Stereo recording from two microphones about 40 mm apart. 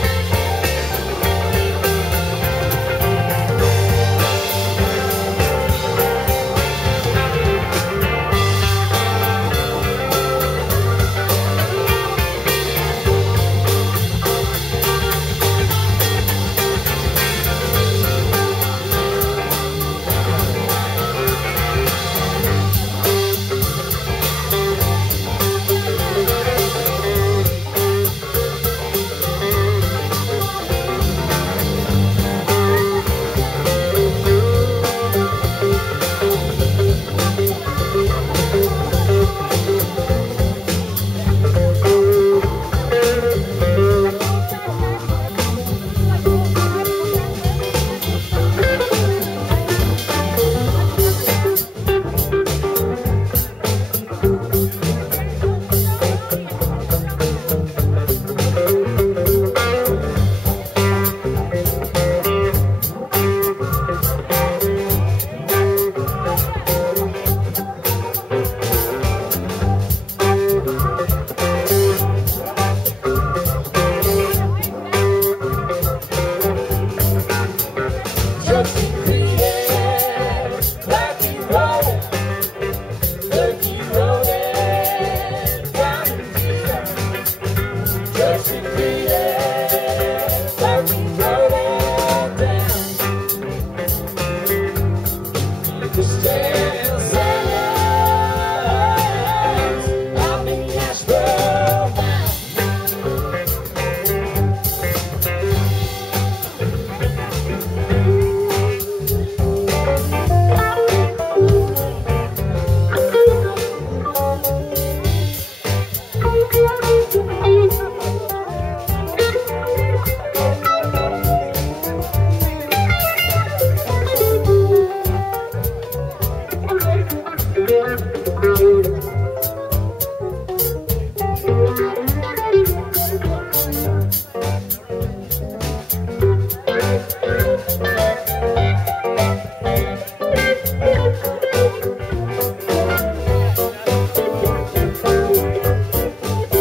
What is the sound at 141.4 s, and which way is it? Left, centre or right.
Music, centre.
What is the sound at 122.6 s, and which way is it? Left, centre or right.
Music, centre.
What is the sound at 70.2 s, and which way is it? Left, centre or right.
Music, centre.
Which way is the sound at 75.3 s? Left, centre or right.
Centre.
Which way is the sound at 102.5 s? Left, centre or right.
Centre.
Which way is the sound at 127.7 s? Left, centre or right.
Centre.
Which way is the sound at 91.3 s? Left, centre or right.
Right.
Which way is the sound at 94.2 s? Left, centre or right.
Centre.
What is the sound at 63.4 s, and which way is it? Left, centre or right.
Music, centre.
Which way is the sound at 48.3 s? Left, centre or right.
Centre.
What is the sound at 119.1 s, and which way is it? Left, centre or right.
Music, centre.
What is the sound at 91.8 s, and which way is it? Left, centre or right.
Music, centre.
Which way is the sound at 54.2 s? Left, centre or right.
Centre.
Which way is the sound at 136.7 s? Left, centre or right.
Centre.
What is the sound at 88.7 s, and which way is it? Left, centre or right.
Music, centre.